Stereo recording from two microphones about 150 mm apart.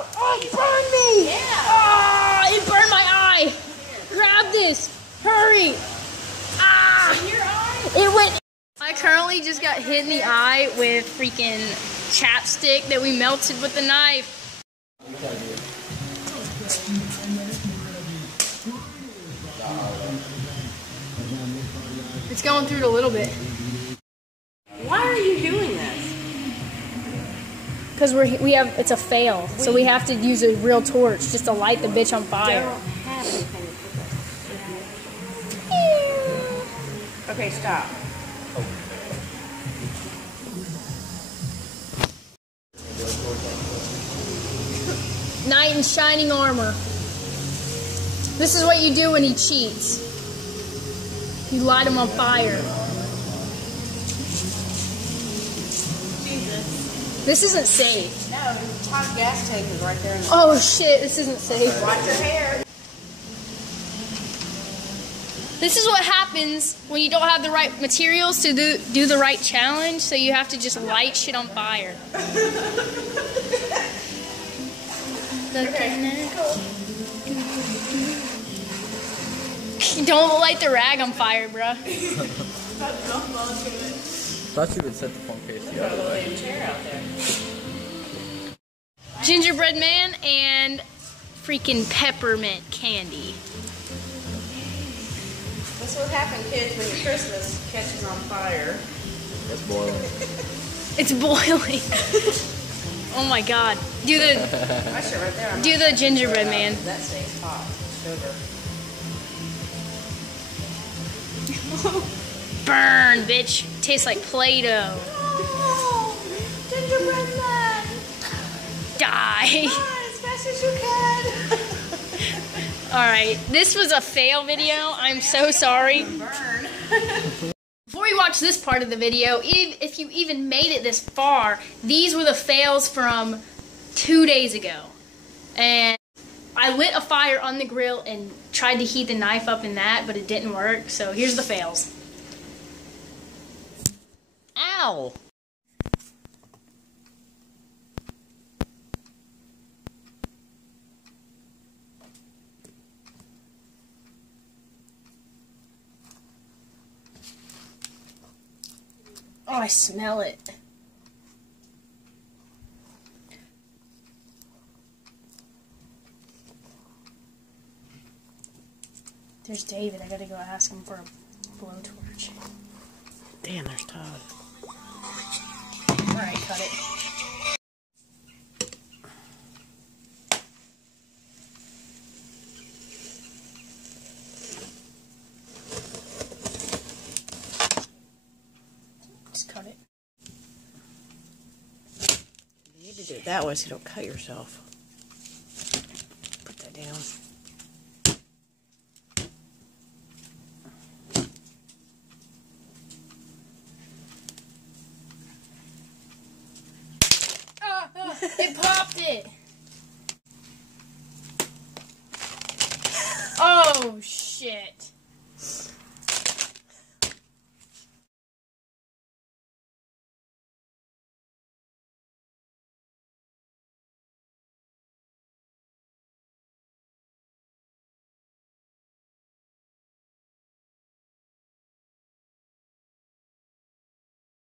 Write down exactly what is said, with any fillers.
Oh, it burned me! Yeah! Oh, it burned my eye! Grab this! Hurry! Ah! In your eye? It went... I currently just got hit in the eye with freaking chapstick that we melted with the knife. It's going through it a little bit. Why are you doing this? Because we're we have it's a fail, we, so we have to use a real torch just to light the bitch on fire. Don't have anything to put this. Okay, stop. Knight in shining armor. This is what you do when he cheats. You light him on fire. Jesus. This isn't safe. No, the hot gas tank is right there. In the oh shit, this isn't safe. Watch your hair. This is what happens when you don't have the right materials to do, do the right challenge, so you have to just light shit on fire. Okay. Don't light the rag on fire, bruh. Thought you would set the phone case the other way. Gingerbread man and freaking peppermint candy. That's what happens, kids, when your Christmas catches on fire. It's boiling. It's boiling. Oh my god. Do the right there, do the gingerbread man. That stays hot. Sugar. Burn, bitch. Tastes like Play-Doh. Oh, gingerbread man. Die. Die as fast as you can. Alright, this was a fail video. I'm so sorry. Burn. Before you watch this part of the video, if you even made it this far, these were the fails from two days ago. And I lit a fire on the grill and tried to heat the knife up in that, but it didn't work. So here's the fails. Ow! Oh, I smell it. There's David. I gotta go ask him for a blowtorch. Damn, there's Todd. Alright, cut it. Cut it. You need to do it that way so you don't cut yourself. Put that down. Ah, ah, it popped it. Oh shit.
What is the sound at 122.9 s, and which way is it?
A woman's voice, centre (ahead or behind).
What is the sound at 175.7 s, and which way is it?
Music, 30° left (ahead or behind).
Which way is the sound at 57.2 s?
20° left (ahead or behind).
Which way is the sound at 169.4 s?
20° right (ahead or behind).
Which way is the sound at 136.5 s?
15° left (ahead or behind).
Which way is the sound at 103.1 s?
Centre (ahead or behind).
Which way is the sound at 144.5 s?
40° left (ahead or behind).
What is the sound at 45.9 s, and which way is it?
A woman's voice, 25° left (ahead or behind).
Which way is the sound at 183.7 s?
Centre (ahead or behind).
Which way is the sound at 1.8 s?
25° left (ahead or behind).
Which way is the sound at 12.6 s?
10° right (ahead or behind).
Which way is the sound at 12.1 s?
15° right (ahead or behind).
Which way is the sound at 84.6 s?
25° right (ahead or behind).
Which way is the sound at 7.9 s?
30° left (ahead or behind).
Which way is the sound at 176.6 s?
45° left (ahead or behind).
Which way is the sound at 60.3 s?
20° left (ahead or behind).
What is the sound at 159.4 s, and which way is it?
A woman's voice, 25° right (ahead or behind).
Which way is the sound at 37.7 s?
5° right (ahead or behind).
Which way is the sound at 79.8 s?
Centre (ahead or behind).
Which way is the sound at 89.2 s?
5° right (ahead or behind).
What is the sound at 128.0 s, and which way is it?
A woman's voice, 5° right (ahead or behind).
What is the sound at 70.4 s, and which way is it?
A woman's voice, centre (ahead or behind).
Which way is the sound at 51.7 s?
25° left (ahead or behind).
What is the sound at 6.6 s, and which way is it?
Crow, 35° left (ahead or behind).